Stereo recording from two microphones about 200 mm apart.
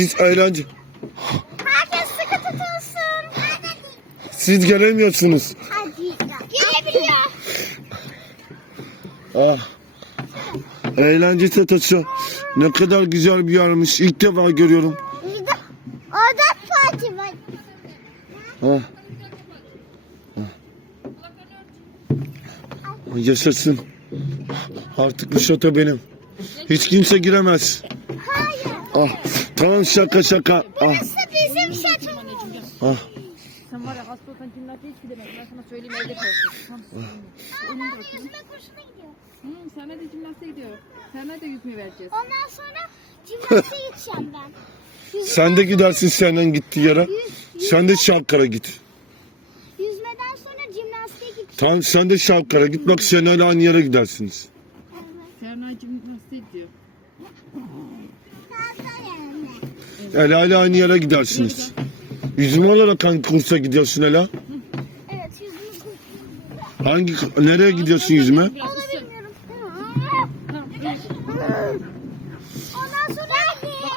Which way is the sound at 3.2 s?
60° right (ahead or behind).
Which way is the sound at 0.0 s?
60° right (ahead or behind).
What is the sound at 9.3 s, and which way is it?
Speech, 65° right (ahead or behind).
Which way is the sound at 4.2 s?
60° right (ahead or behind).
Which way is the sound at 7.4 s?
65° right (ahead or behind).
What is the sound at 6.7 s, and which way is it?
Children playing, 35° right (ahead or behind).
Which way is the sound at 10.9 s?
50° right (ahead or behind).